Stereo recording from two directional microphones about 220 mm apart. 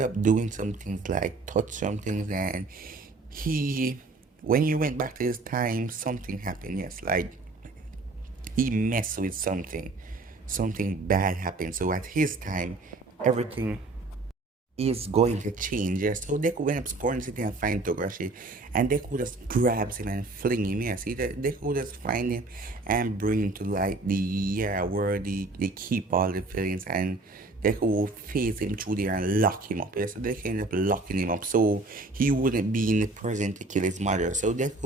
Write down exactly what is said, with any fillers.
up doing some things, like touch some things, and he, when he went back to his time, something happened. Yes, like he messed with something. Something bad happened. So at his time, everything is going to change. Yes, so Deku went up scoring City and find Togashi, and Deku just grabs him and fling him. Yes, he Deku just find him and bring him to like the yeah where they, they keep all the feelings, and Deku will face him through there and lock him up. Yes, so Deku ended up locking him up so he wouldn't be in the prison to kill his mother. So Deku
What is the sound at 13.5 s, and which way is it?
A man's voice, 5° right (ahead or behind).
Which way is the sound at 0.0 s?
35° right (ahead or behind).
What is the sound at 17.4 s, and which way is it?
Speech, 40° right (ahead or behind).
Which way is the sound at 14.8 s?
25° right (ahead or behind).